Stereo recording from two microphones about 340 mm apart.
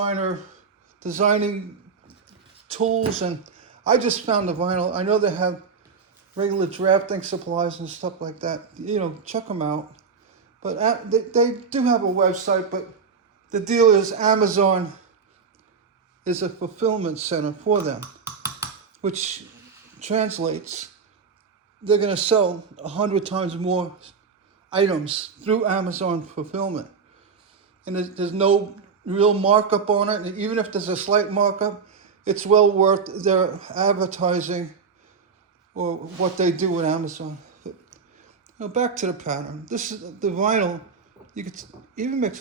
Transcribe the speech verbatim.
designer, designing tools, and I just found the vinyl. I know they have regular drafting supplies and stuff like that. You know, check them out. But at, they, they do have a website, but the deal is Amazon is a fulfillment center for them, which translates they're going to sell a hundred times more items through Amazon fulfillment. And there's, there's no real markup on it. And even if there's a slight markup, it's well worth their advertising or what they do with Amazon. But, now back to the pattern. This is the vinyl. You could even mix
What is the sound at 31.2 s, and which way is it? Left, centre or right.
Speech, right.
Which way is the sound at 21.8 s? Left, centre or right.
Centre.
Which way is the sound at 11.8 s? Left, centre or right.
Right.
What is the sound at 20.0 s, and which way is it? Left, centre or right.
Speech, centre.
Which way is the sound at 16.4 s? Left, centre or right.
Centre.